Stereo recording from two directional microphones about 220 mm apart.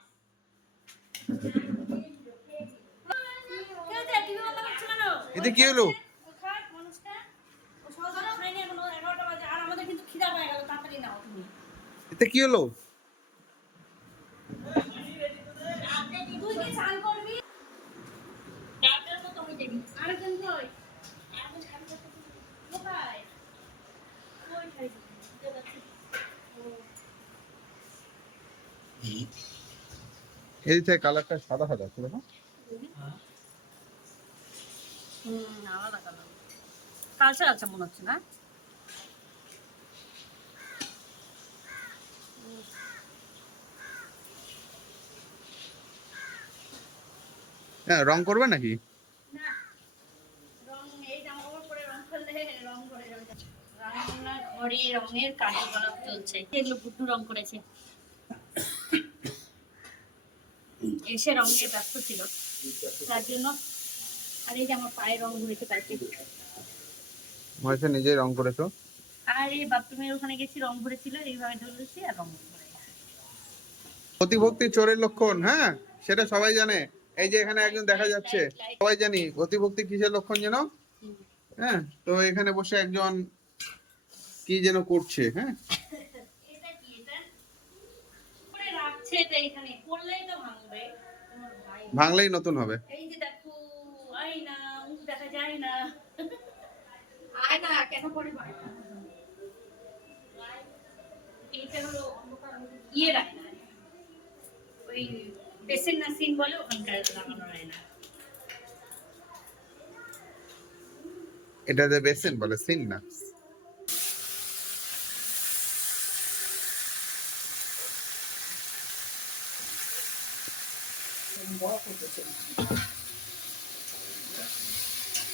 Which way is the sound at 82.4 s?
5° right (ahead or behind).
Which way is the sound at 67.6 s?
10° right (ahead or behind).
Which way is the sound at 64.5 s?
20° right (ahead or behind).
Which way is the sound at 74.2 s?
5° right (ahead or behind).